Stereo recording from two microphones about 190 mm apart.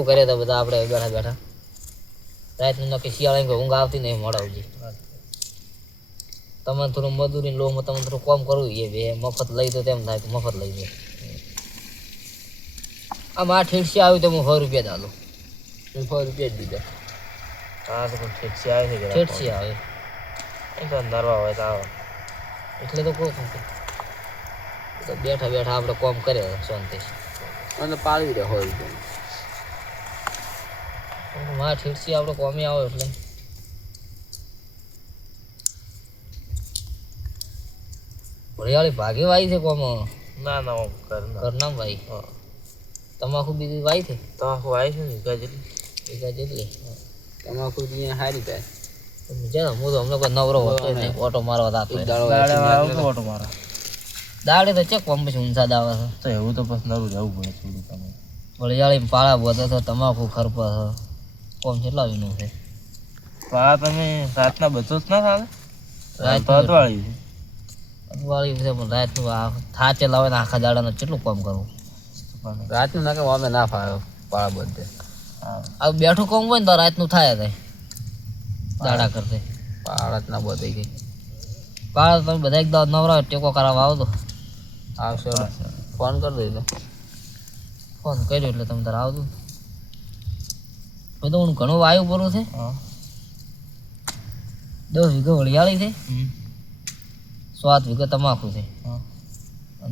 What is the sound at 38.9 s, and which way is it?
Speech, centre (ahead or behind).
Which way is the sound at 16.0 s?
5° left (ahead or behind).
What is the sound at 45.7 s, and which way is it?
Squish, 20° right (ahead or behind).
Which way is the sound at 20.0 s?
60° right (ahead or behind).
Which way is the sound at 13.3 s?
Centre (ahead or behind).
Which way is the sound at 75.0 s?
20° right (ahead or behind).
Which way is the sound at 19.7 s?
60° right (ahead or behind).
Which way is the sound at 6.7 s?
Centre (ahead or behind).